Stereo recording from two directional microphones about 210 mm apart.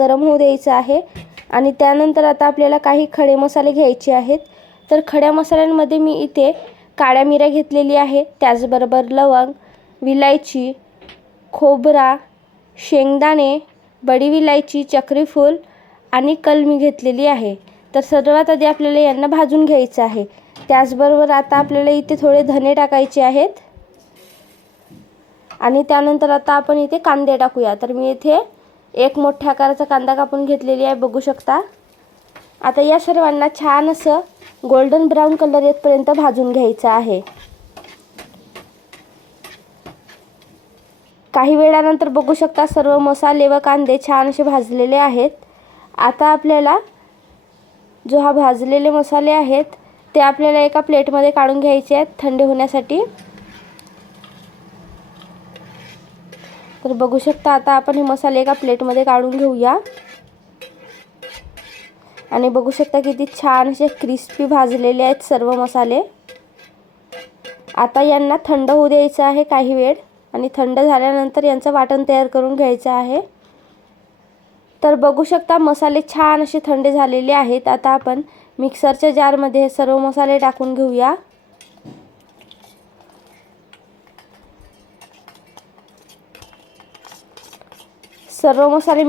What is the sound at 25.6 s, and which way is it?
Speech, 15° left (ahead or behind).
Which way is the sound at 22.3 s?
15° left (ahead or behind).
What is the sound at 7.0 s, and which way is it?
A woman's voice, 5° left (ahead or behind).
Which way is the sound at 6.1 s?
25° right (ahead or behind).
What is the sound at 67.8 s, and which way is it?
A woman's voice, 15° left (ahead or behind).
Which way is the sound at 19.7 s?
15° left (ahead or behind).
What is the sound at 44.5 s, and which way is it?
A woman's voice, 15° left (ahead or behind).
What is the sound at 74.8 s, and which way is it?
A woman's voice, 10° left (ahead or behind).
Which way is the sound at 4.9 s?
Centre (ahead or behind).